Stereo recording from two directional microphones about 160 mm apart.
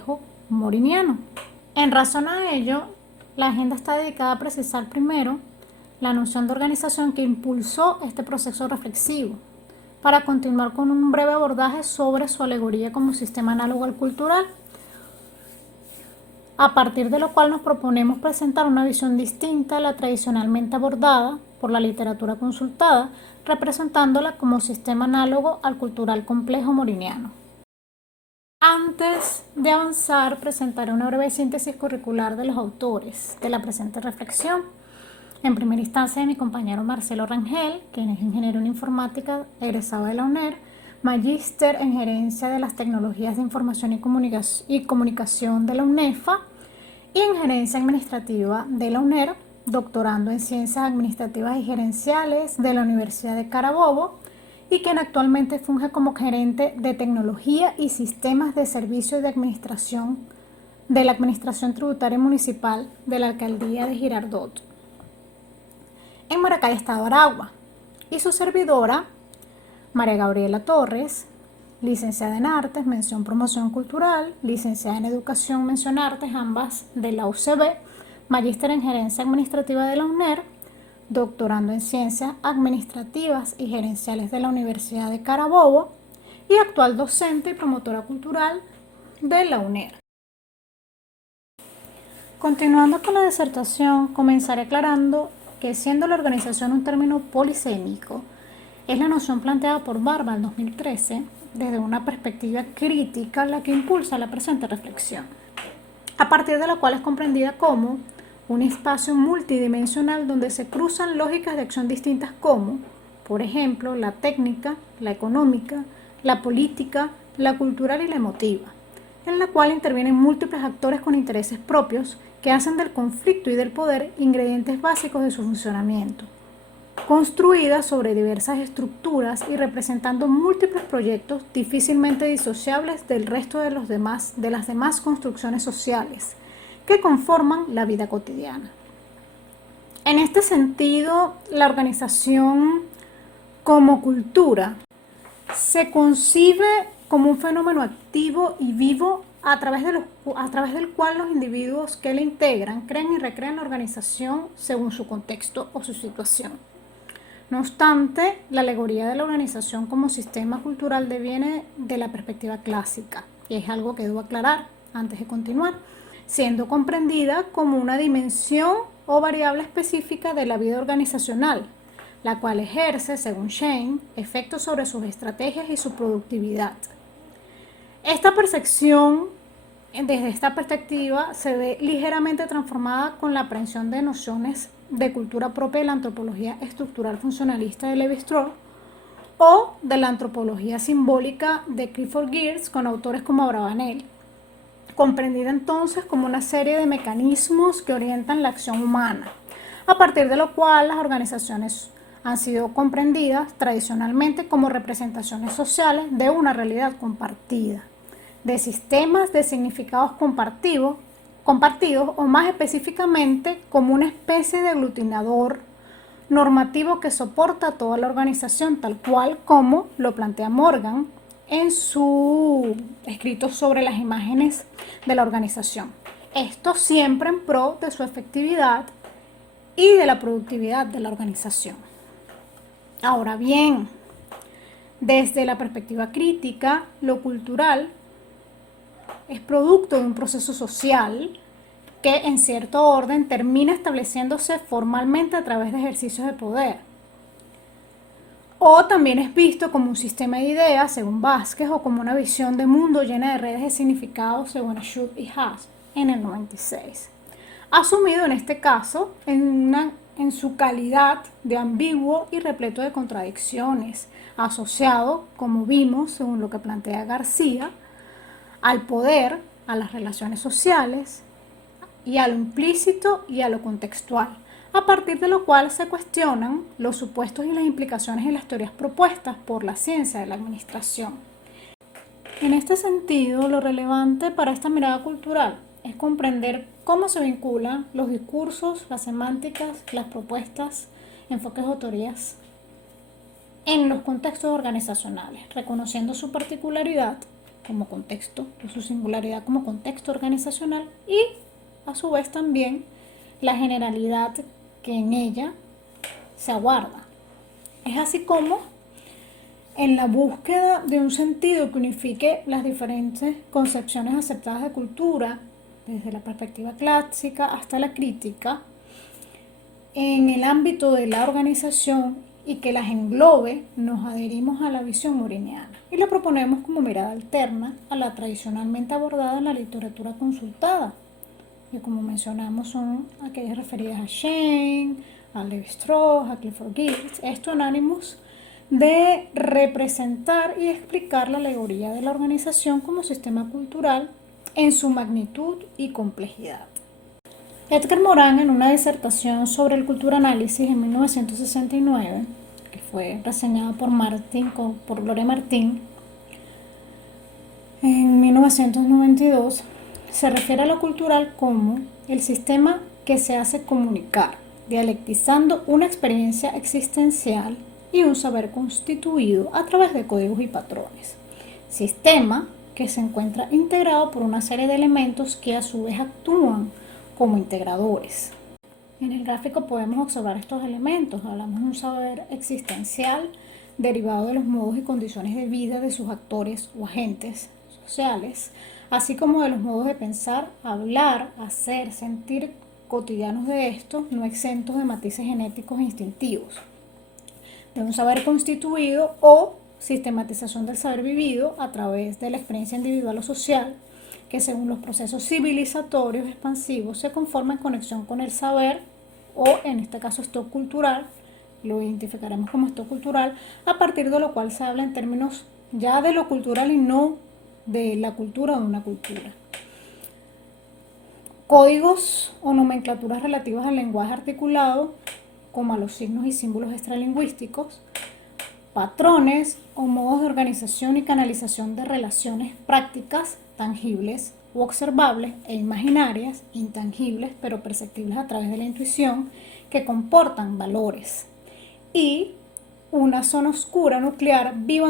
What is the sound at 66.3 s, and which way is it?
A woman's voice, 20° left (ahead or behind).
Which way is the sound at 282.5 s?
30° left (ahead or behind).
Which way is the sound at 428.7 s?
45° left (ahead or behind).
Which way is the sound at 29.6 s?
30° left (ahead or behind).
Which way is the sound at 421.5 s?
40° left (ahead or behind).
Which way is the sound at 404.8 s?
40° left (ahead or behind).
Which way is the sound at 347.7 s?
45° left (ahead or behind).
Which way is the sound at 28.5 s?
30° left (ahead or behind).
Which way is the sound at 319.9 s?
40° left (ahead or behind).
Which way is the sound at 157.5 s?
20° left (ahead or behind).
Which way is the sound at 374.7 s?
45° left (ahead or behind).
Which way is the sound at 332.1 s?
40° left (ahead or behind).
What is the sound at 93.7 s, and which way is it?
A woman's voice, 25° left (ahead or behind).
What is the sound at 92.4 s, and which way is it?
A woman's voice, 20° left (ahead or behind).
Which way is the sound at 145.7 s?
30° left (ahead or behind).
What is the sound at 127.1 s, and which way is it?
A woman's voice, 15° left (ahead or behind).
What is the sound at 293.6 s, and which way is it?
Speech, 35° left (ahead or behind).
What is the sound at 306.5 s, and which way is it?
A woman's voice, 40° left (ahead or behind).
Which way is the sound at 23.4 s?
30° left (ahead or behind).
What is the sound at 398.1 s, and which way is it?
Speech, 35° left (ahead or behind).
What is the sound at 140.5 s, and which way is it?
A woman's voice, 20° left (ahead or behind).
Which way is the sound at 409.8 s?
35° left (ahead or behind).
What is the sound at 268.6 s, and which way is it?
A woman's voice, 25° left (ahead or behind).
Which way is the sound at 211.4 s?
20° left (ahead or behind).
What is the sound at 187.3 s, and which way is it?
A woman's voice, 30° left (ahead or behind).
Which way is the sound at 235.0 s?
25° left (ahead or behind).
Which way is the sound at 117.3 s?
20° left (ahead or behind).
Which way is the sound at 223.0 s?
35° left (ahead or behind).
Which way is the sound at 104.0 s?
35° left (ahead or behind).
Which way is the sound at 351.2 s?
40° left (ahead or behind).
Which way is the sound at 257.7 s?
25° left (ahead or behind).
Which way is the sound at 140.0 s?
20° left (ahead or behind).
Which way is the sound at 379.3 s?
40° left (ahead or behind).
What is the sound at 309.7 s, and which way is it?
A woman's voice, 45° left (ahead or behind).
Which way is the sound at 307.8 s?
40° left (ahead or behind).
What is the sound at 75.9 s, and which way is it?
A woman's voice, 35° left (ahead or behind).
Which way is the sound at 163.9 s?
25° left (ahead or behind).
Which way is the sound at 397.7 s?
40° left (ahead or behind).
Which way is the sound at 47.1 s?
20° left (ahead or behind).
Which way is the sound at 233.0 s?
25° left (ahead or behind).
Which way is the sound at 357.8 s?
45° left (ahead or behind).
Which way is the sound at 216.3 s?
20° left (ahead or behind).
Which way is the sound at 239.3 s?
30° left (ahead or behind).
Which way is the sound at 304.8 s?
40° left (ahead or behind).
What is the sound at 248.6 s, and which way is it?
A woman's voice, 30° left (ahead or behind).